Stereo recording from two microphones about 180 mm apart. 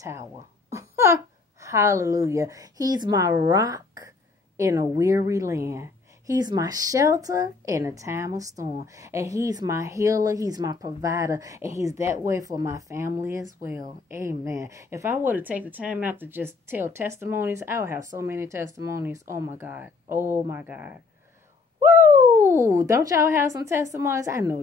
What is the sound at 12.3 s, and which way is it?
Speech, 20° right (ahead or behind).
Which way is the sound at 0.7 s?
15° right (ahead or behind).